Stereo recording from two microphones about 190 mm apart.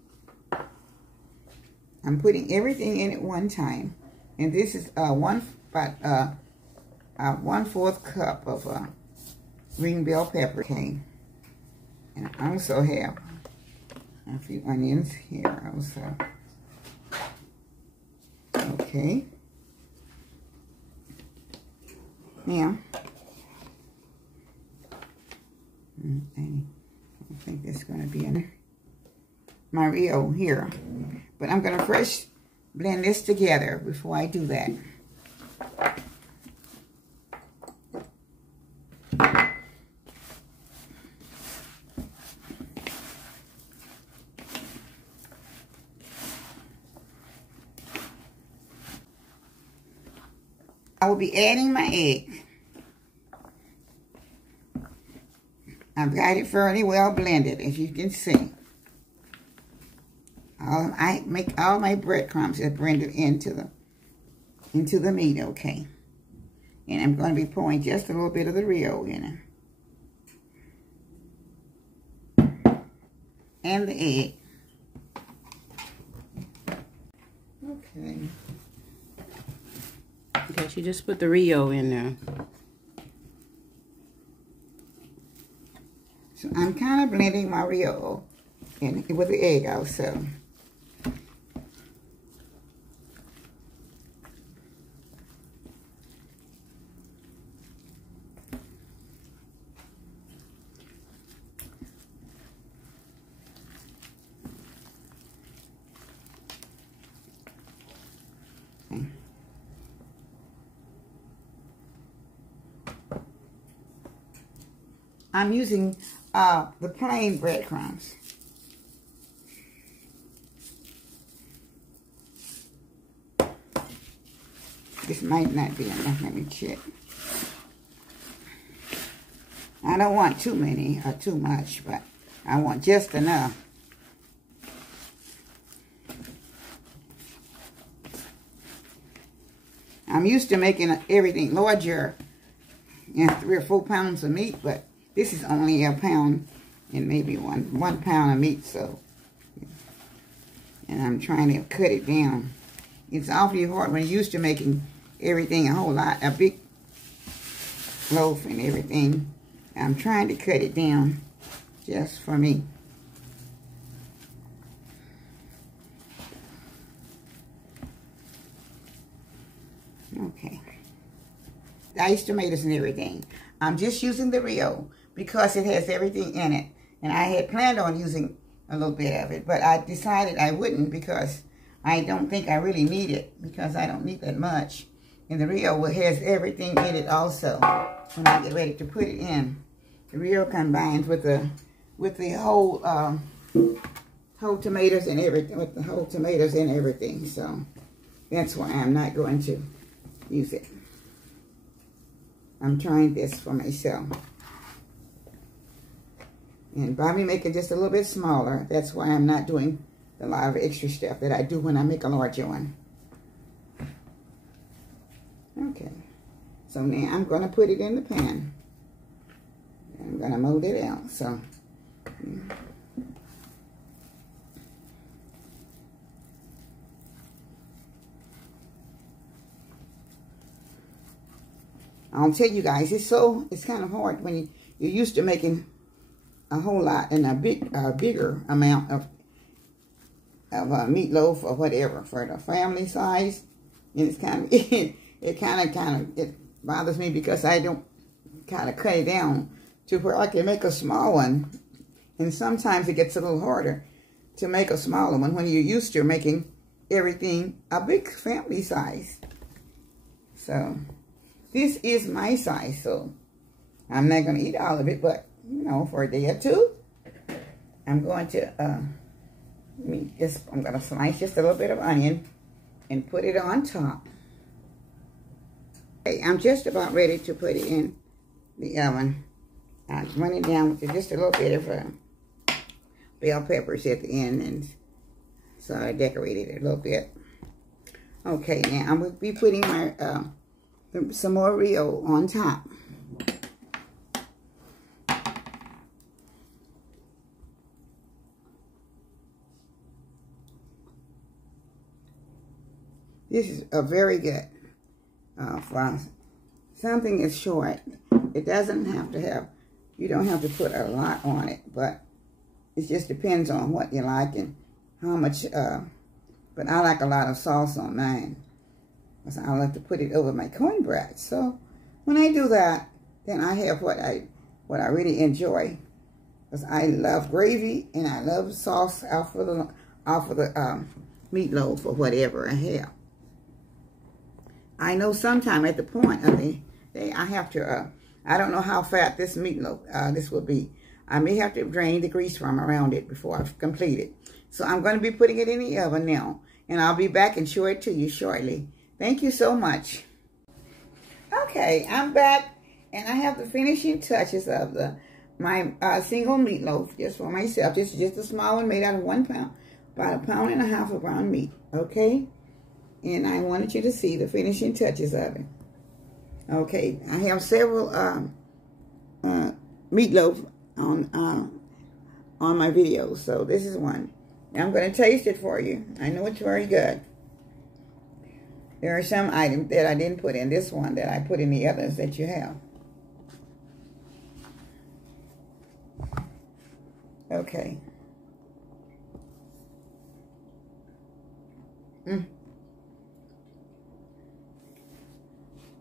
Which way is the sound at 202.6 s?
15° left (ahead or behind).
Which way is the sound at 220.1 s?
20° left (ahead or behind).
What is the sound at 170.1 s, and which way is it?
Speech, 5° right (ahead or behind).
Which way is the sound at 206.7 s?
20° left (ahead or behind).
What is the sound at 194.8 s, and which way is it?
Speech, 20° left (ahead or behind).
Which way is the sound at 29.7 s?
10° right (ahead or behind).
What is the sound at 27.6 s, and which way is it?
Speech, 15° right (ahead or behind).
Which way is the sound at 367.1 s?
25° left (ahead or behind).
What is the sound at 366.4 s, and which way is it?
Speech, 45° left (ahead or behind).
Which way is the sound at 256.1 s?
20° left (ahead or behind).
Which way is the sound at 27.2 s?
20° right (ahead or behind).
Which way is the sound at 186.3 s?
10° left (ahead or behind).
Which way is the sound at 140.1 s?
5° right (ahead or behind).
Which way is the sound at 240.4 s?
20° left (ahead or behind).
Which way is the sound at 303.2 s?
20° left (ahead or behind).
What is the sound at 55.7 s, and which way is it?
Speech, centre (ahead or behind).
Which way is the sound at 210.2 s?
20° left (ahead or behind).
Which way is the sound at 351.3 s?
10° left (ahead or behind).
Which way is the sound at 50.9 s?
Centre (ahead or behind).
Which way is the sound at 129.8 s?
10° right (ahead or behind).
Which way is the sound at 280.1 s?
5° right (ahead or behind).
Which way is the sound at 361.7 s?
30° left (ahead or behind).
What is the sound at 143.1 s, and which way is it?
Speech, 5° right (ahead or behind).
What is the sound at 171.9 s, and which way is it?
Speech, 5° right (ahead or behind).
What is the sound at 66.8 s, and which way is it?
Speech, 5° right (ahead or behind).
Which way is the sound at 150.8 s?
5° right (ahead or behind).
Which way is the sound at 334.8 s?
10° left (ahead or behind).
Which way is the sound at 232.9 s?
20° left (ahead or behind).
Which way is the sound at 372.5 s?
30° left (ahead or behind).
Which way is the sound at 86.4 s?
5° right (ahead or behind).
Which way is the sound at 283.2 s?
5° left (ahead or behind).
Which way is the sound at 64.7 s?
15° left (ahead or behind).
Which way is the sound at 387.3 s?
10° left (ahead or behind).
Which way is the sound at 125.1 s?
5° right (ahead or behind).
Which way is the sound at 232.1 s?
25° left (ahead or behind).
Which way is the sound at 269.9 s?
10° left (ahead or behind).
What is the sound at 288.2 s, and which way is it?
Speech, 5° left (ahead or behind).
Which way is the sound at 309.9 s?
10° left (ahead or behind).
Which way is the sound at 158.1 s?
Centre (ahead or behind).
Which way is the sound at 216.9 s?
30° left (ahead or behind).